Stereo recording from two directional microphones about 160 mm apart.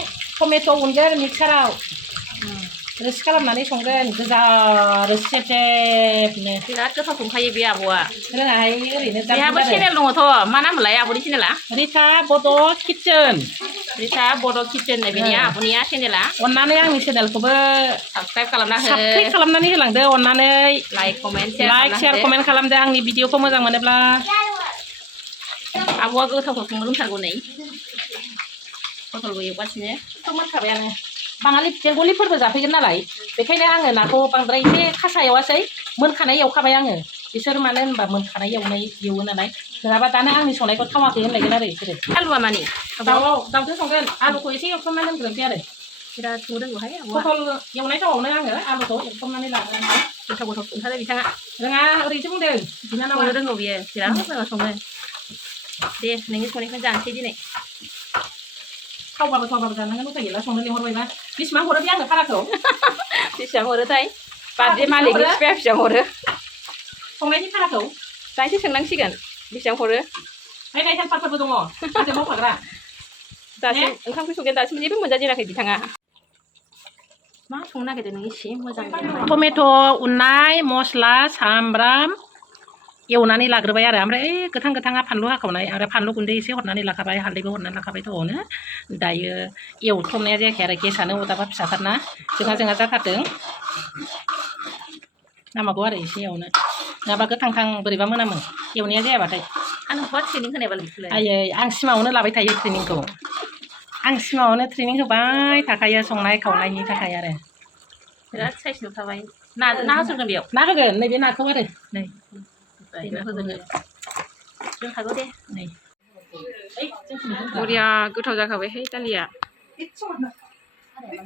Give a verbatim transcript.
tomato उनगोन मिक्साराव रोसि खालामनानै संगोन गोजा रोसि जेब जेबनो बिराद गोथाव संखायो बे आब'आ रोङाहाय ओरैनो बेहाबो चेनेल दङथ' मा नामलाय आब'नि चेनेला रिता बड' किटचेन रिता बड' किटचेन बेनिया आब'निया चेनेला अननानै आंनि चेनेलखौबो साबस्क्राइब खालामना हो साबस्क्राइब खालामनानै होलांदो अननानै like comment like share comment खालामदो आंनि भिडिअखौ मोजां मोनोब्ला आब'आ गोथावखौ संनो रोंथारगौ नै पटलबो एवगासिनो थ' मोनखाबायानो बाङालि बेंगलिफोरबो जाफैगोन नालाय बेखायनो आङो नाखौ बांद्राय एसे खासा एवासै मोनखानाय एवखाबाय आङो बिसोर मानो होनबा मोनखानाय एवनाय एवो नालाय नङाबा दानो आंनि संनायखौ थावाखै होनलायगोन आरो बिसोरो आलुआ मानि दाउआव दाउजों संगोन आलुखौ एसे एवफ्रामना दोनग्रोनोसै आरो बिराद संनो रोंगौहाय पटल एवनाय थावावनो आङो आलुखौ एवफ्रामनानै लागोन गोथाव गोथाव संथारो बिथाङा रोङा ओरैसो बुंदों बिनानावा रोंगौ बियो बिराद मोजां सङो दे नोंनि संनायखौ जानोसै दिनै थावबाबो थावबाबो जानांगोन उफाय गैला संनो लिंहरबायबा बेसेबां हरो बे आंनो भाराखौ बेसेबां हरोथाय बार्थडे मालिकनि बिफाया बेसेबां हरो संनायनि भाराखौ दाइसे सोंनांसिगोन बेसेबां हरो ओमफ्राय नायथान पार्टफोरबो दङ आंजों मावफाग्रा दासिम ओंखाम ओंख्रि संगोन दासिम जेबो मोनजाजेराखै बिथाङा मा संनो नागिरदों नों एसे मोजां टमेट' उननाय मस्ला सामब्राम एवनानै लाग्रोबाय आरो ओमफ्राय गोथां गोथाङा फानलु हाखावनाय आरो फानलु गुन्दै एसे हरनानै लाखाबाय हालदैबो हरनानै लाखाबाय थावआवनो दायो एवथ्रमनाया जायाखै आरो गेसानो अदाबा फिसाथारना जोंहा जोंहा जाथारदों नामागौ आरो एसे एवनो नङाबा गोथांथां बोरैबा मोनामो एवनाया जायाबाथाय आं बहा ट्रेनिं होनायबालाय आयै आं सिमाङावनो लाबाय थायो ट्रेनिंखौ आं सिमाङावनो ट्रेनिं होबाय थाखायो संनाय खावनायनि थाखाय आरो बिराद साइज नुखाबाय ना ना होसोगोन बेयाव ना होगोन नैबे नाखौ आरो नै दोनखागौ दे नै बरिया गोथाव जाखाबायहाय दालिया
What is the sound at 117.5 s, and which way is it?
Speech, 5° right (ahead or behind).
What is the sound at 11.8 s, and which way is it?
Speech, 40° right (ahead or behind).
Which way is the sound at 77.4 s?
Centre (ahead or behind).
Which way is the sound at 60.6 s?
30° left (ahead or behind).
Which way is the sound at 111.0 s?
90° right.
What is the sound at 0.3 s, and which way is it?
Speech, 50° right (ahead or behind).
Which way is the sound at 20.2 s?
40° right (ahead or behind).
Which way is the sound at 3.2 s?
50° right (ahead or behind).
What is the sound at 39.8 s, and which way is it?
Speech, 40° left (ahead or behind).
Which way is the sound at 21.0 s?
5° left (ahead or behind).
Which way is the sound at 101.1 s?
30° right (ahead or behind).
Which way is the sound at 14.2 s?
5° left (ahead or behind).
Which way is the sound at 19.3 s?
35° right (ahead or behind).